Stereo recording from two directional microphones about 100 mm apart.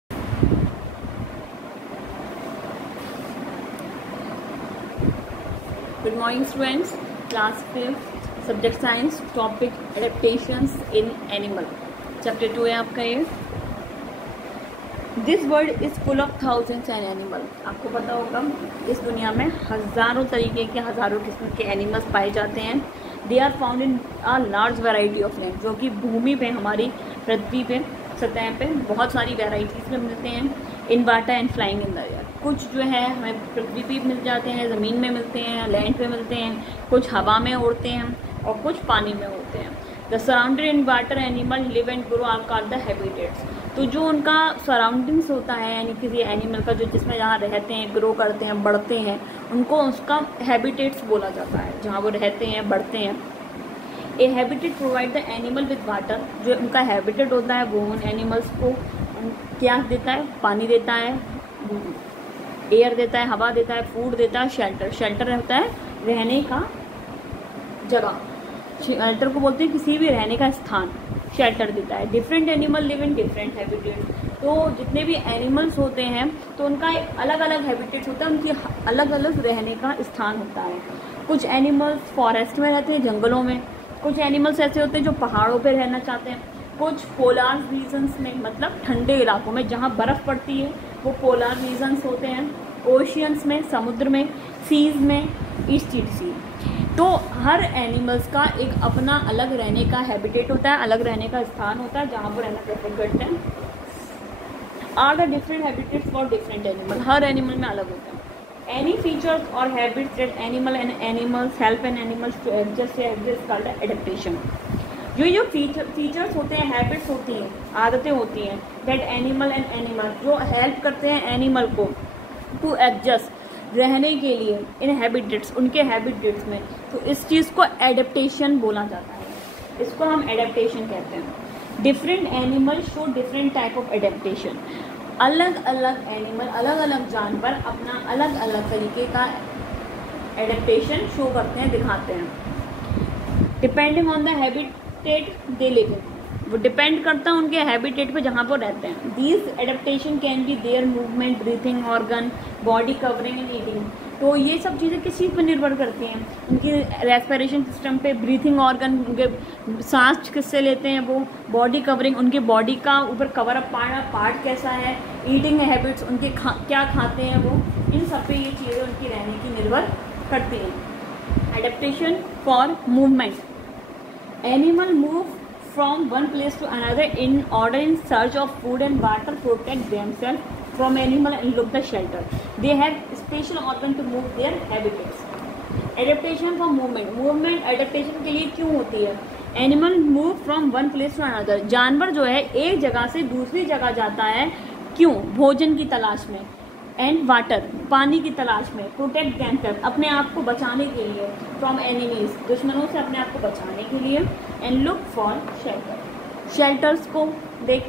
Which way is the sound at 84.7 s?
20° left (ahead or behind).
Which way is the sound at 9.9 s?
40° left (ahead or behind).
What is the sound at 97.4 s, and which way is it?
A woman's voice, 30° right (ahead or behind).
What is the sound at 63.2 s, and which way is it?
A woman's voice, 15° left (ahead or behind).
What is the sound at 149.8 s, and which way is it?
A woman's voice, 60° right (ahead or behind).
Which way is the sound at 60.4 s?
20° left (ahead or behind).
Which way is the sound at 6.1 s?
20° left (ahead or behind).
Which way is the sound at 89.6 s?
10° left (ahead or behind).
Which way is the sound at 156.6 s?
20° right (ahead or behind).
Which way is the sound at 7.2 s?
20° right (ahead or behind).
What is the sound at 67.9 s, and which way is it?
Speech, 35° left (ahead or behind).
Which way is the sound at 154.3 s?
30° left (ahead or behind).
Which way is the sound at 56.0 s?
20° left (ahead or behind).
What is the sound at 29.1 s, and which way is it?
A woman's voice, 5° left (ahead or behind).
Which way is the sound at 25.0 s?
30° left (ahead or behind).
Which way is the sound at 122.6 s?
20° right (ahead or behind).